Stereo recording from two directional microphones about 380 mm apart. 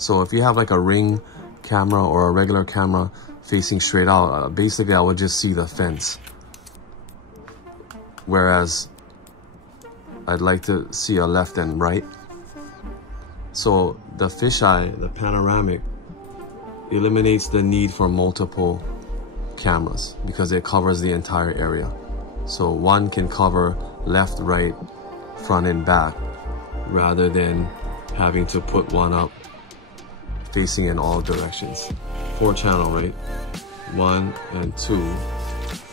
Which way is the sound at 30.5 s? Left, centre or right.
Centre.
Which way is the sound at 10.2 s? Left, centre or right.
Centre.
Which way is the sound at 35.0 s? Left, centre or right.
Centre.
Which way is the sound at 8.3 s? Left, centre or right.
Centre.